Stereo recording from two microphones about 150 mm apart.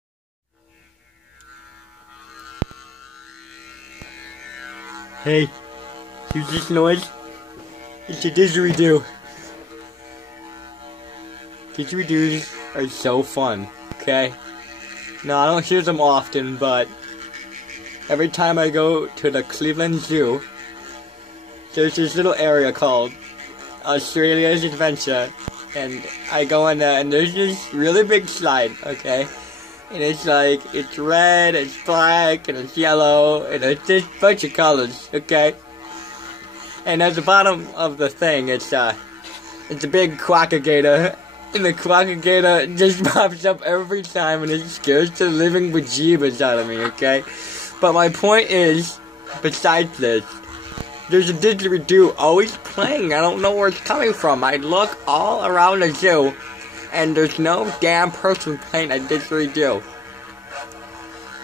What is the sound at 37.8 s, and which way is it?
Speech, 25° right (ahead or behind).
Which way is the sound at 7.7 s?
55° right (ahead or behind).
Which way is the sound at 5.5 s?
35° right (ahead or behind).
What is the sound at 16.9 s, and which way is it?
Music, 45° right (ahead or behind).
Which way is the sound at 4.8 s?
20° right (ahead or behind).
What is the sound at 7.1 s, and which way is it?
Music, 35° right (ahead or behind).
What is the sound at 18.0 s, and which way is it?
Speech, 30° right (ahead or behind).